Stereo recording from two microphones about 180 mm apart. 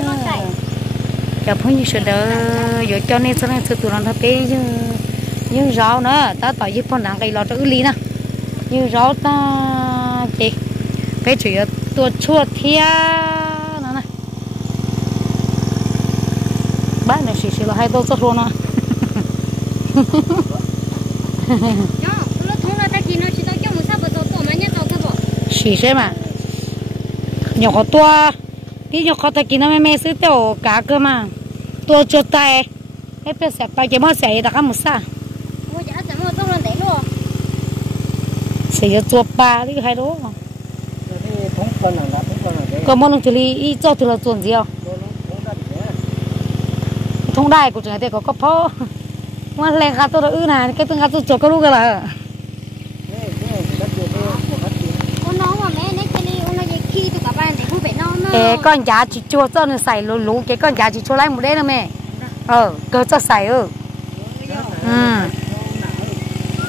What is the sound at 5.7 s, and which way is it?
Speech, 20° right (ahead or behind).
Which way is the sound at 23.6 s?
55° right (ahead or behind).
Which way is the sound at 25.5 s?
30° right (ahead or behind).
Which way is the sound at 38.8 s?
30° right (ahead or behind).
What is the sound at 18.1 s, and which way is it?
Speech, 30° right (ahead or behind).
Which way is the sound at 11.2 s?
15° right (ahead or behind).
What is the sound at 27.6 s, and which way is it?
Speech, 30° right (ahead or behind).